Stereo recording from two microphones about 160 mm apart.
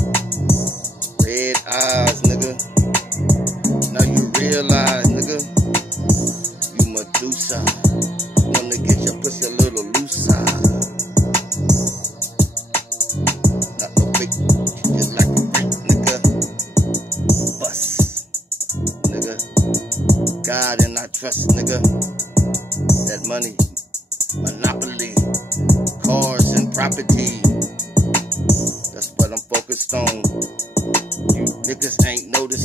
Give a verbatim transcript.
Red eyes, nigga. Now you realize, nigga, you Medusa. Wanna get your pussy a little looser. Not no fake, just like a freak, nigga. Bust, nigga. God and I trust, nigga. That money, monopoly, cars and property. That's what I'm focused on. You niggas ain't noticed.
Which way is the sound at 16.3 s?
15° left (ahead or behind).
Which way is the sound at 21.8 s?
15° left (ahead or behind).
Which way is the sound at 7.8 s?
15° left (ahead or behind).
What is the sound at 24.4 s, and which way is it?
Music, 15° right (ahead or behind).